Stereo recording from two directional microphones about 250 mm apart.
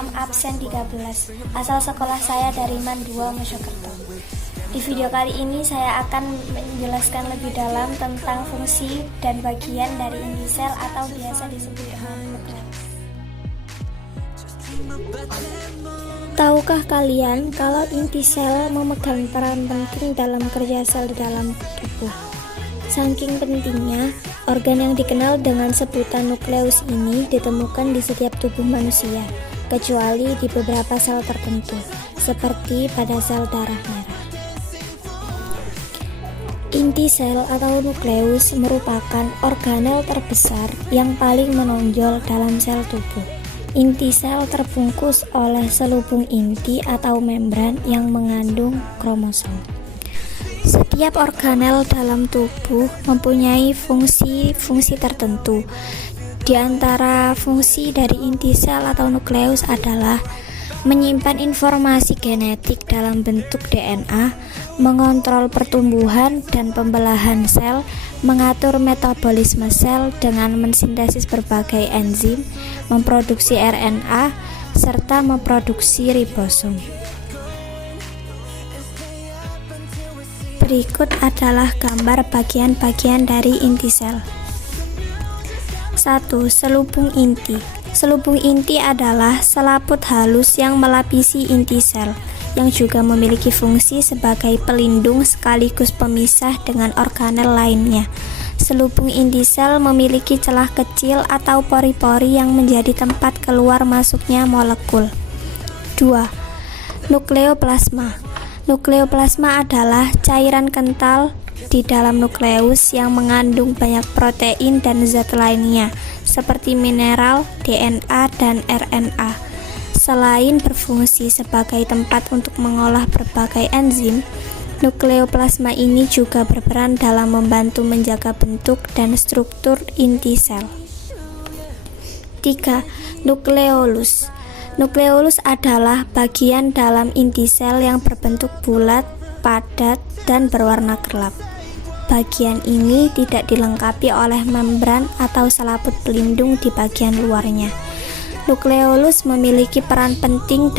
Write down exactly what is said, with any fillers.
Absen tiga belas. Asal sekolah saya dari Mandua, Mojokerto. Di video kali ini saya akan menjelaskan lebih dalam tentang fungsi dan bagian dari inti sel atau biasa disebut dengan nukleus. Tahukah kalian kalau inti sel memegang peran penting dalam kerja sel di dalam tubuh? Saking pentingnya, organ yang dikenal dengan sebutan nukleus ini ditemukan di setiap tubuh manusia, kecuali di beberapa sel tertentu, seperti pada sel darah merah. Inti sel atau nukleus merupakan organel terbesar yang paling menonjol dalam sel tubuh. Inti sel terbungkus oleh selubung inti atau membran yang mengandung kromosom. Setiap organel dalam tubuh mempunyai fungsi-fungsi tertentu. Di antara fungsi dari inti sel atau nukleus adalah menyimpan informasi genetik dalam bentuk D N A, mengontrol pertumbuhan dan pembelahan sel, mengatur metabolisme sel dengan mensintesis berbagai enzim, memproduksi R N A, serta memproduksi ribosom. Berikut adalah gambar bagian-bagian dari inti sel. satu. Selubung inti. Selubung inti adalah selaput halus yang melapisi inti sel, yang juga memiliki fungsi sebagai pelindung sekaligus pemisah dengan organel lainnya. Selubung inti sel memiliki celah kecil atau pori-pori yang menjadi tempat keluar masuknya molekul. dua. Nukleoplasma. Nukleoplasma adalah cairan kental di dalam nukleus yang mengandung banyak protein dan zat lainnya, seperti mineral, D N A, dan R N A. Selain berfungsi sebagai tempat untuk mengolah berbagai enzim, nukleoplasma ini juga berperan dalam membantu menjaga bentuk dan struktur inti sel. tiga. Nukleolus. Nukleolus adalah bagian dalam inti sel yang berbentuk bulat, padat, dan berwarna gelap. Bagian ini tidak dilengkapi oleh membran atau selaput pelindung di bagian luarnya. Nukleolus memiliki peran penting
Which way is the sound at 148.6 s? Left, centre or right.
Left.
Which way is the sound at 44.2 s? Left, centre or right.
Left.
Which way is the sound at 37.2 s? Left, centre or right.
Left.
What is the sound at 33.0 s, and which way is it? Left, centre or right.
A woman's voice, left.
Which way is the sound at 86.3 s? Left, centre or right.
Left.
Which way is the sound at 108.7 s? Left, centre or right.
Left.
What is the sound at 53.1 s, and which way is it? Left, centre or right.
Speech, left.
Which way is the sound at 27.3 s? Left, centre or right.
Left.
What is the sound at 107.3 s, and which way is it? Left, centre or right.
Speech, left.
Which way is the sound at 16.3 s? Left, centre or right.
Left.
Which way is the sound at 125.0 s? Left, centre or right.
Left.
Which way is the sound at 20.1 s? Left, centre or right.
Left.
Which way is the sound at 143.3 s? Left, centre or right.
Left.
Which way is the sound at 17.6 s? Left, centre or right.
Left.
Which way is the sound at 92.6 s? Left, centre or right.
Left.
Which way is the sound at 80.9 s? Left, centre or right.
Left.